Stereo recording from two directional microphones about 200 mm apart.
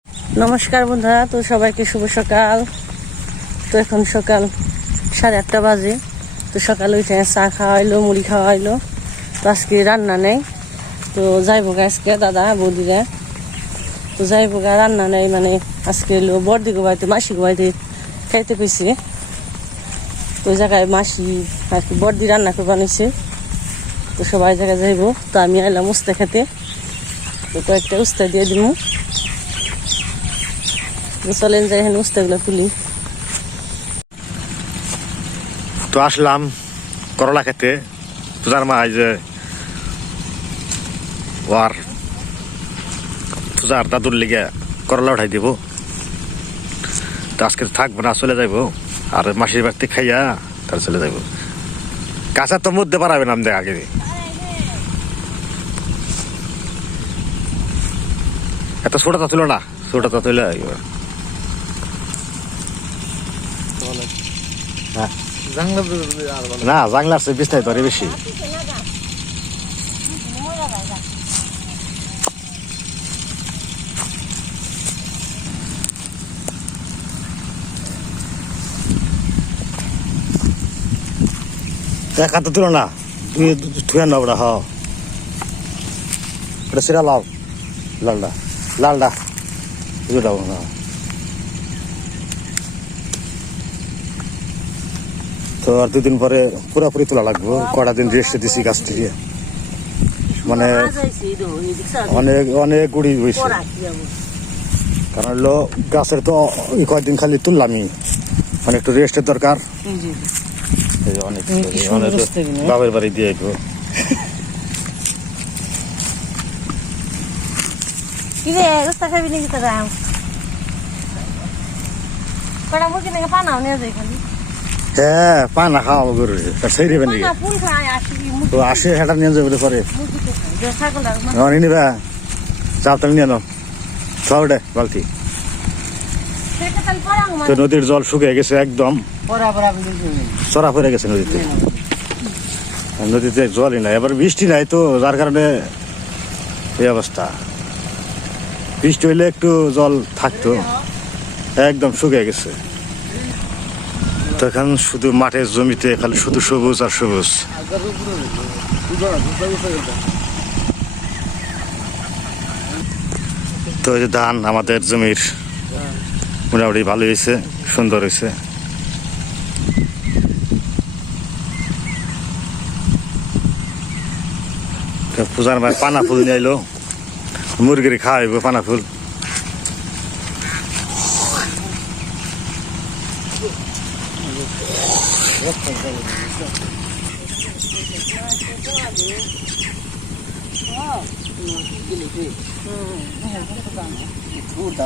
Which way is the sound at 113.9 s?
40° right (ahead or behind).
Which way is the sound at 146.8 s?
Centre (ahead or behind).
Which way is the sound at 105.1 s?
10° right (ahead or behind).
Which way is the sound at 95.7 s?
15° right (ahead or behind).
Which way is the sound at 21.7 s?
20° right (ahead or behind).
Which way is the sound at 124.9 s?
15° right (ahead or behind).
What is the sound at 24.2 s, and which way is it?
Speech, 25° right (ahead or behind).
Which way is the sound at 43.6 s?
5° right (ahead or behind).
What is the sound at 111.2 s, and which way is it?
Speech, 45° right (ahead or behind).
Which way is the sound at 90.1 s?
15° right (ahead or behind).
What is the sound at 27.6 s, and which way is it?
Speech, 20° right (ahead or behind).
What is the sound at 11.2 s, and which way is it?
Speech, 25° right (ahead or behind).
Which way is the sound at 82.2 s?
10° right (ahead or behind).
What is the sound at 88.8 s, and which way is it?
Speech, 15° right (ahead or behind).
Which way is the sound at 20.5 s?
25° right (ahead or behind).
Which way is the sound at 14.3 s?
25° right (ahead or behind).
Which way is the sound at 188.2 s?
20° left (ahead or behind).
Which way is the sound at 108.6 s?
15° right (ahead or behind).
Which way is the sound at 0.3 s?
10° right (ahead or behind).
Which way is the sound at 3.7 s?
15° right (ahead or behind).